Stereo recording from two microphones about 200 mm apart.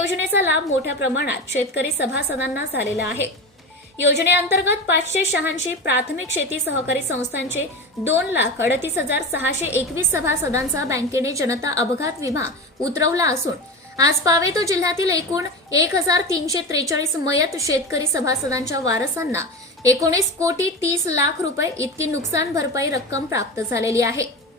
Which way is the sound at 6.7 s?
60° left (ahead or behind).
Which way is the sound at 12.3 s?
15° right (ahead or behind).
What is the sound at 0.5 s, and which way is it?
A woman's voice, 60° left (ahead or behind).